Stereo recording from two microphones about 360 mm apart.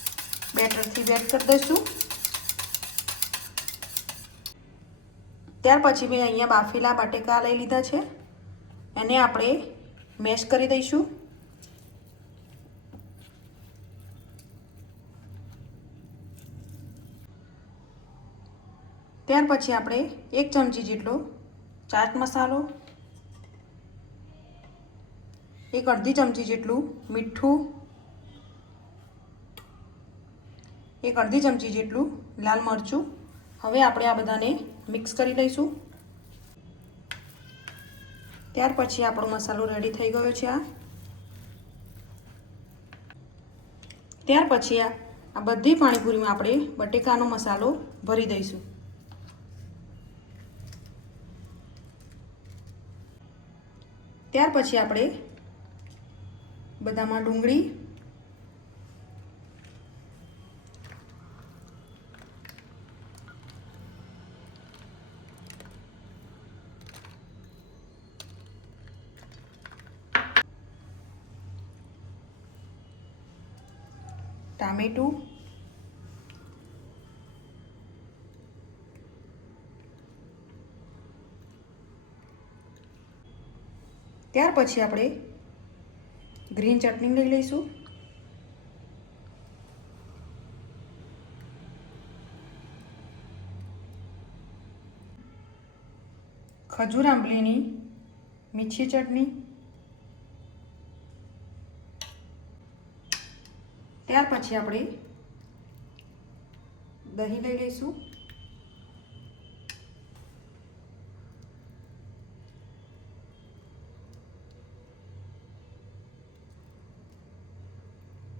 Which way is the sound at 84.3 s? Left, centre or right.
Left.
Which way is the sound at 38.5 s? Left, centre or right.
Centre.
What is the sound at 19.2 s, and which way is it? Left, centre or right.
A woman's voice, centre.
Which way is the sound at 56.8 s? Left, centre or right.
Left.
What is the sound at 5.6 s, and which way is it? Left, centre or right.
A woman's voice, centre.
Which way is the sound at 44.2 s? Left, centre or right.
Centre.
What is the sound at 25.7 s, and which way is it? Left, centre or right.
A woman's voice, centre.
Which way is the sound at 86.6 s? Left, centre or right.
Left.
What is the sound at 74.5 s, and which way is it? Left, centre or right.
A woman's voice, left.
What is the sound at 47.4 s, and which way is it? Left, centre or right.
A woman's voice, centre.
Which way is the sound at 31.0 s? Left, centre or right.
Centre.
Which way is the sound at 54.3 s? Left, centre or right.
Centre.